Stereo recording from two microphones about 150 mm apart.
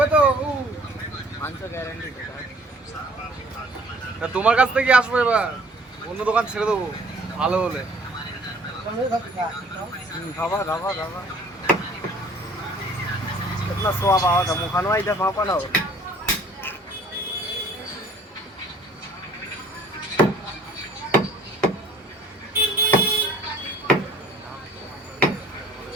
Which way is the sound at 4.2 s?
5° right (ahead or behind).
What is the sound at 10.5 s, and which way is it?
Speech, 20° left (ahead or behind).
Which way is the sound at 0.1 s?
5° right (ahead or behind).